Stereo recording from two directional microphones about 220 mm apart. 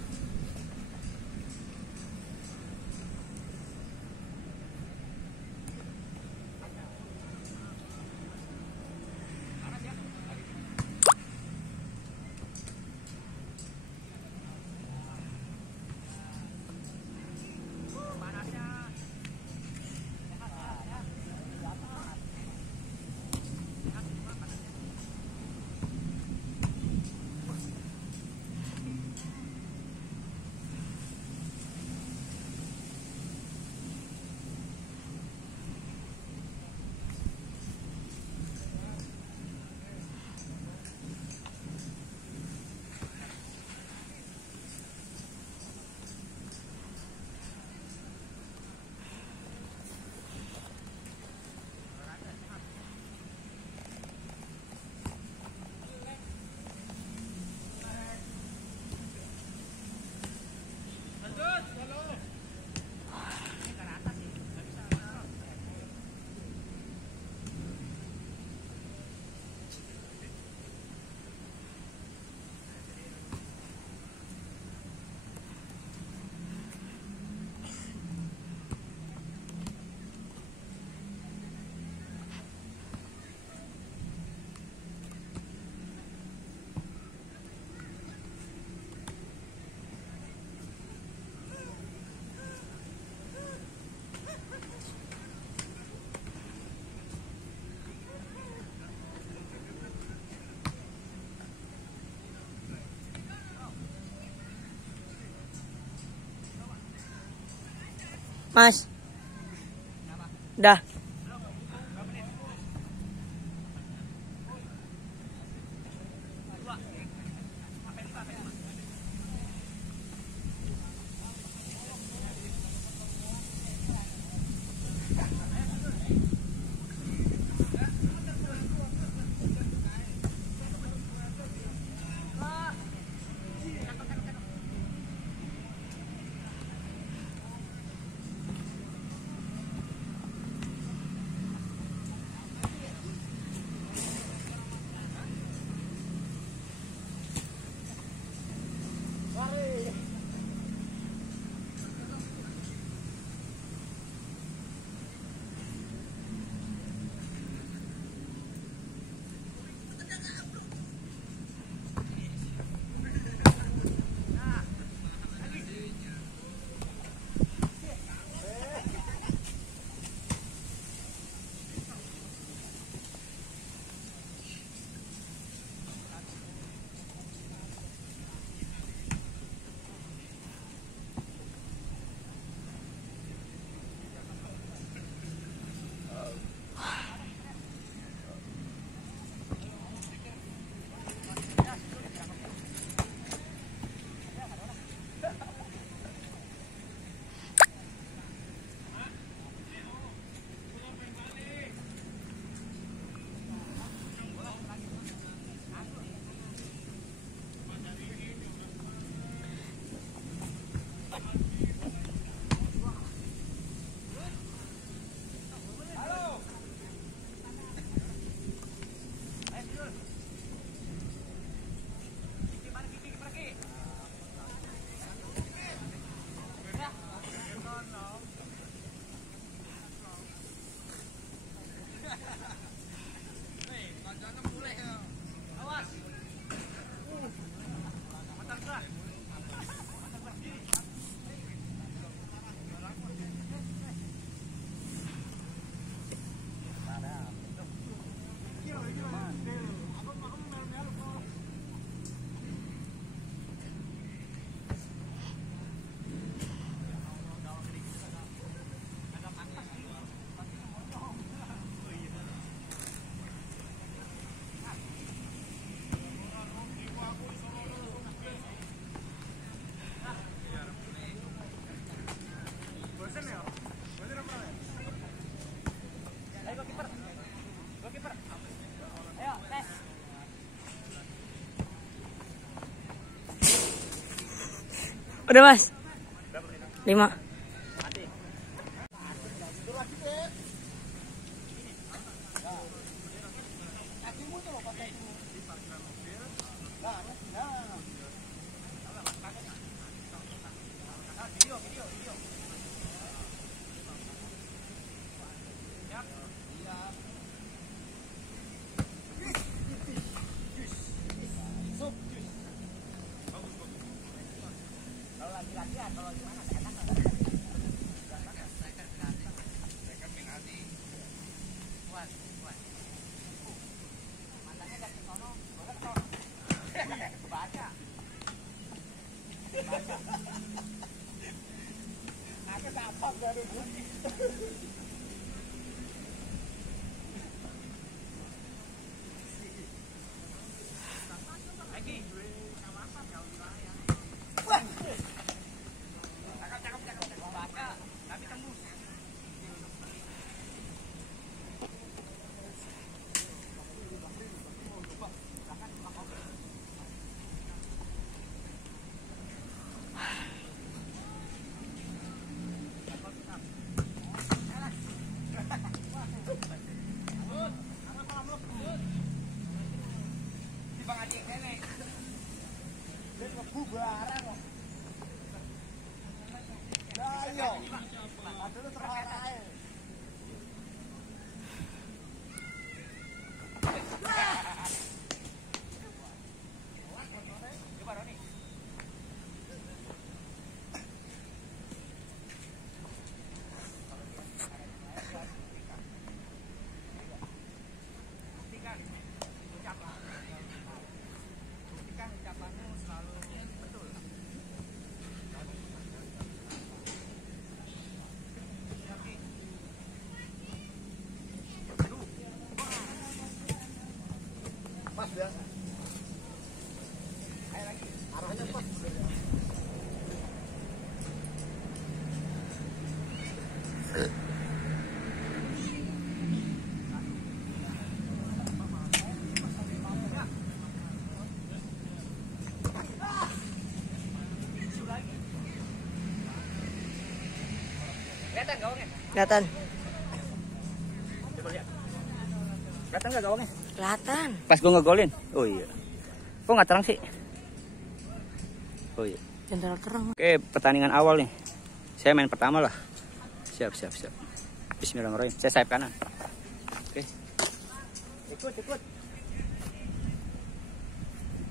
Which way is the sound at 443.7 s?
Centre (ahead or behind).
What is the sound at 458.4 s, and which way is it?
Speech, 15° left (ahead or behind).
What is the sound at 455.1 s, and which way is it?
Speech, 15° right (ahead or behind).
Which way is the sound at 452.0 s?
Centre (ahead or behind).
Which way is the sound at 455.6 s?
5° left (ahead or behind).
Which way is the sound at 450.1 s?
5° right (ahead or behind).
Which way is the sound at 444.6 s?
20° left (ahead or behind).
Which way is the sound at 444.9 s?
10° left (ahead or behind).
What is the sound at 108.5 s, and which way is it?
Speech, 15° right (ahead or behind).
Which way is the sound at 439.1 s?
Centre (ahead or behind).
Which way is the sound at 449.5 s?
15° right (ahead or behind).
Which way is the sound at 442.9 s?
10° left (ahead or behind).